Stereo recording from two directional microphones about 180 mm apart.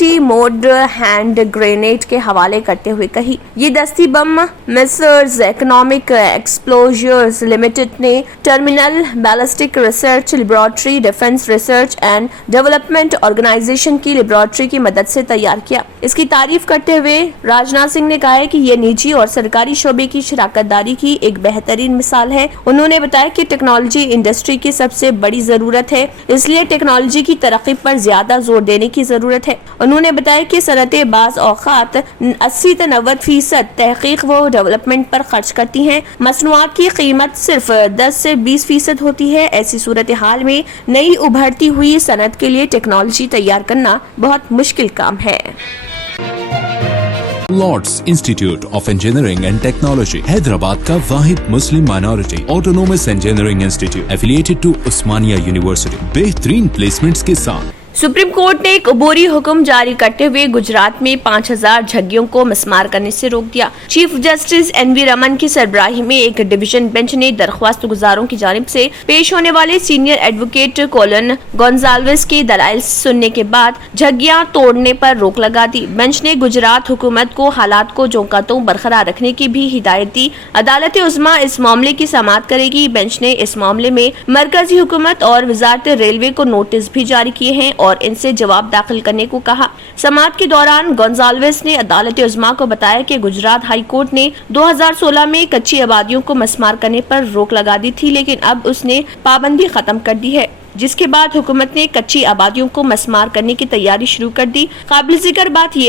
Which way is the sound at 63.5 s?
Centre (ahead or behind).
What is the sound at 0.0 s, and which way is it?
A woman's voice, 15° left (ahead or behind).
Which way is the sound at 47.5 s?
Centre (ahead or behind).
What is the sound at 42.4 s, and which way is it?
Speech, 40° left (ahead or behind).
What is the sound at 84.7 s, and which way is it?
A woman's voice, 15° left (ahead or behind).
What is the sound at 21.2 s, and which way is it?
A woman's voice, 30° left (ahead or behind).